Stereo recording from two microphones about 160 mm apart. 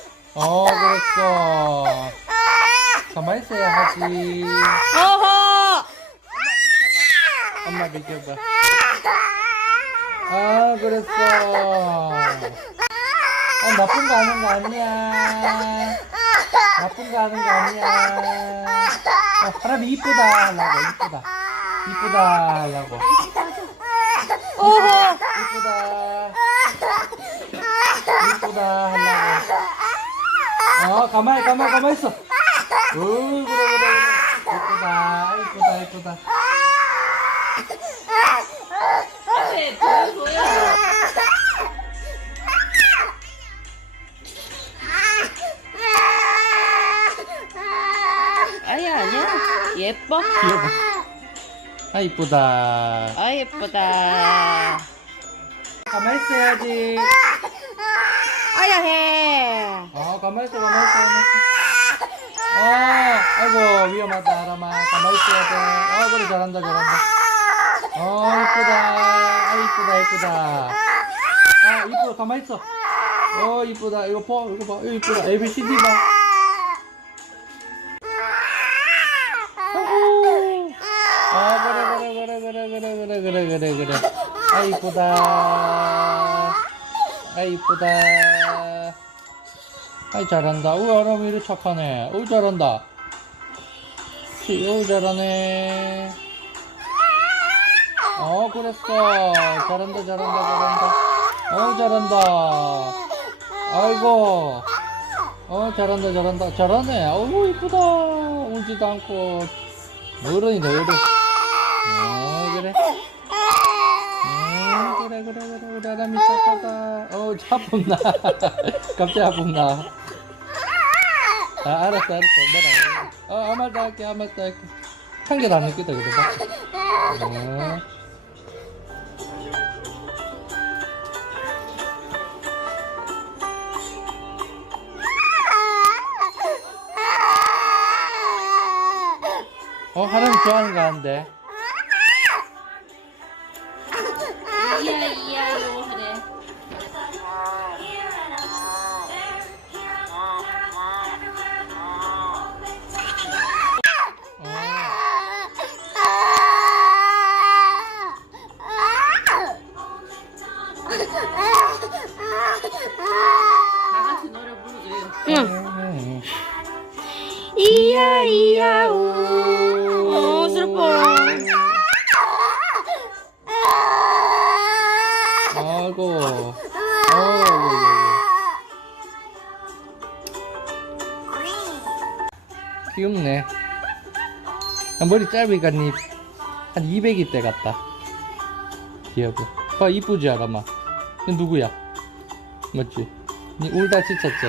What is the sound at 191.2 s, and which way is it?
Speech, 45° right (ahead or behind).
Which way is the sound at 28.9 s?
5° right (ahead or behind).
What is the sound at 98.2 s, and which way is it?
Speech, 35° right (ahead or behind).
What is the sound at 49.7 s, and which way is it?
A child's voice, 45° left (ahead or behind).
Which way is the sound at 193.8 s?
55° right (ahead or behind).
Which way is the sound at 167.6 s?
5° right (ahead or behind).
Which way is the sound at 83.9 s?
15° right (ahead or behind).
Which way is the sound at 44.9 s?
10° right (ahead or behind).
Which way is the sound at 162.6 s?
35° right (ahead or behind).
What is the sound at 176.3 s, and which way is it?
Speech, 35° right (ahead or behind).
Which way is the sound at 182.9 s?
60° right (ahead or behind).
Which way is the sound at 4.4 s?
10° left (ahead or behind).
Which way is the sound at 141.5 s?
10° right (ahead or behind).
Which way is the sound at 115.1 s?
30° right (ahead or behind).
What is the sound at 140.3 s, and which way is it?
A child's voice, 10° right (ahead or behind).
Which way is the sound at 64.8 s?
5° right (ahead or behind).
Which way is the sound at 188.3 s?
45° right (ahead or behind).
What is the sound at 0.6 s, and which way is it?
A child's voice, 5° right (ahead or behind).